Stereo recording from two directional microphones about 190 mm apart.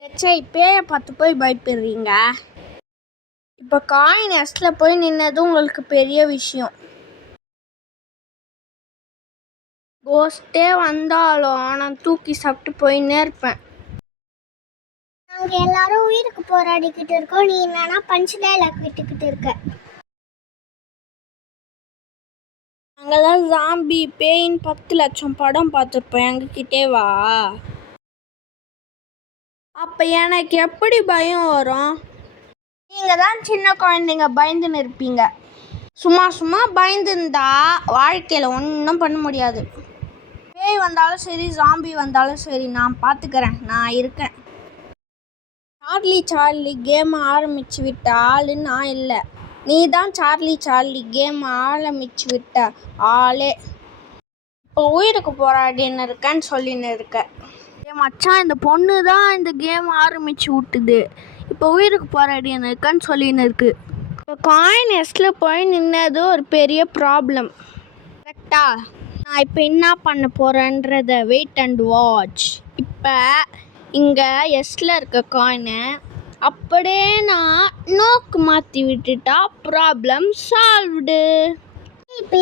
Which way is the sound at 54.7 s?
25° left (ahead or behind).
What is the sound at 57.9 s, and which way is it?
Speech, 50° left (ahead or behind).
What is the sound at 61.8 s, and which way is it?
Speech, 50° left (ahead or behind).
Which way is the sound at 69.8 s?
50° left (ahead or behind).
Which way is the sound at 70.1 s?
40° left (ahead or behind).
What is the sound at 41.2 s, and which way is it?
A woman's voice, 10° right (ahead or behind).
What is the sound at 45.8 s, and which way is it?
A child's voice, 20° left (ahead or behind).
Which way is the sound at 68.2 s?
45° left (ahead or behind).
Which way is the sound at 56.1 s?
Centre (ahead or behind).